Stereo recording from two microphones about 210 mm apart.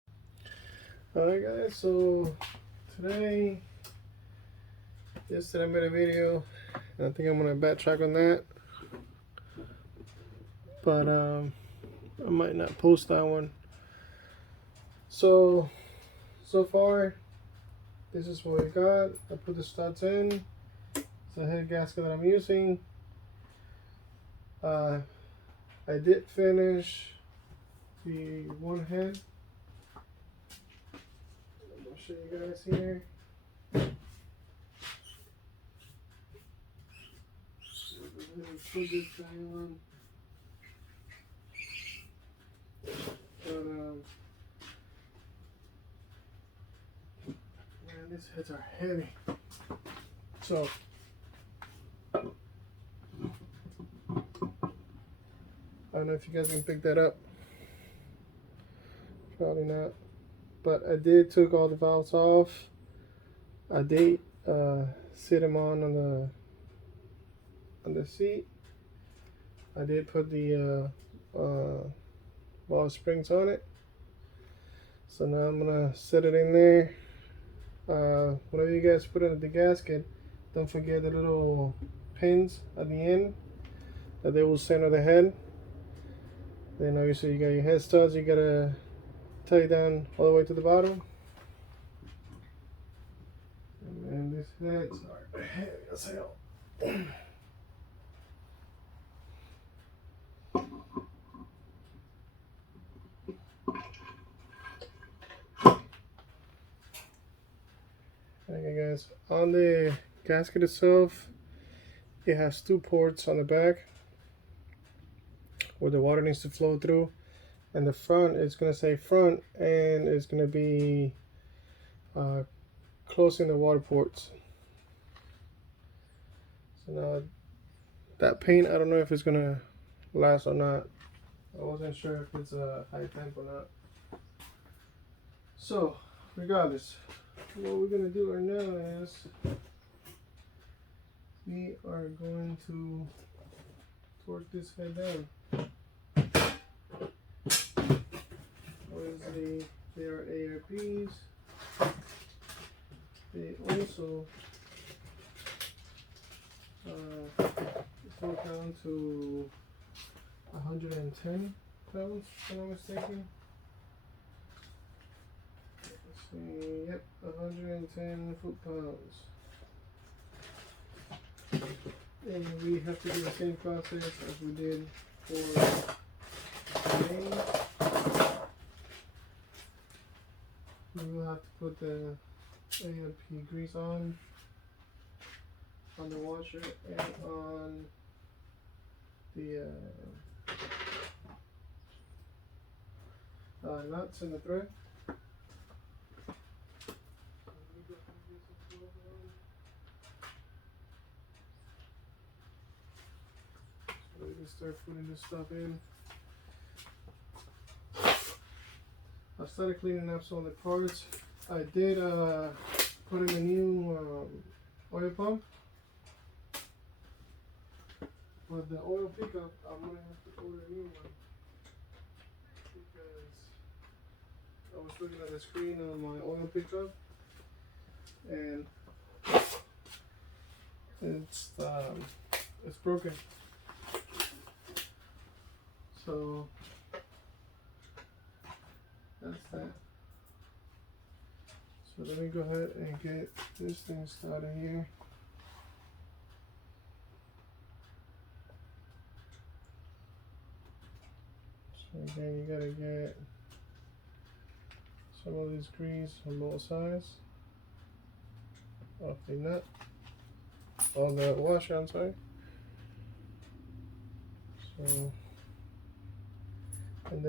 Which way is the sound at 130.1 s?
60° right (ahead or behind).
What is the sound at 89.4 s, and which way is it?
Speech, 50° right (ahead or behind).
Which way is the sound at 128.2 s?
55° right (ahead or behind).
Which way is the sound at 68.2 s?
45° right (ahead or behind).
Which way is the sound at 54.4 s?
10° right (ahead or behind).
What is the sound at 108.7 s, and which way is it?
Speech, 55° right (ahead or behind).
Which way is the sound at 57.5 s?
40° right (ahead or behind).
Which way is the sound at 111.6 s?
55° right (ahead or behind).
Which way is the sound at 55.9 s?
50° right (ahead or behind).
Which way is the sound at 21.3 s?
40° right (ahead or behind).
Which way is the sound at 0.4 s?
40° right (ahead or behind).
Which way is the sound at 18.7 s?
55° right (ahead or behind).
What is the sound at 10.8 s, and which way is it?
Speech, 35° right (ahead or behind).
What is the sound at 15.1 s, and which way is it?
Speech, 55° right (ahead or behind).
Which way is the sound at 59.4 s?
50° right (ahead or behind).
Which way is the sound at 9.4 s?
45° right (ahead or behind).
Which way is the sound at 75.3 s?
55° right (ahead or behind).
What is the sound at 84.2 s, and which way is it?
Speech, 55° right (ahead or behind).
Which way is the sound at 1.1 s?
55° right (ahead or behind).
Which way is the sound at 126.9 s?
50° right (ahead or behind).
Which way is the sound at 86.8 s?
55° right (ahead or behind).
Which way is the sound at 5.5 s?
60° right (ahead or behind).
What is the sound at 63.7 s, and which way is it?
Speech, 55° right (ahead or behind).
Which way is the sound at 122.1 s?
60° right (ahead or behind).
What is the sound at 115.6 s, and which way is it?
Speech, 55° right (ahead or behind).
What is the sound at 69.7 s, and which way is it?
Speech, 50° right (ahead or behind).